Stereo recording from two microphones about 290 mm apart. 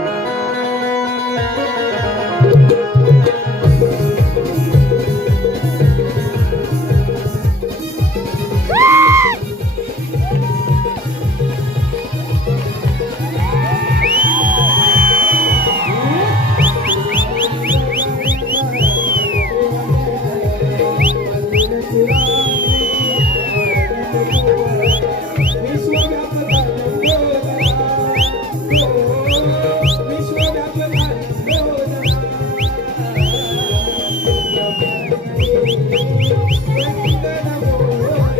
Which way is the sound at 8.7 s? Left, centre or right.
Centre.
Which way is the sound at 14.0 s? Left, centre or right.
Right.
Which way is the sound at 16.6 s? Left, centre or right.
Centre.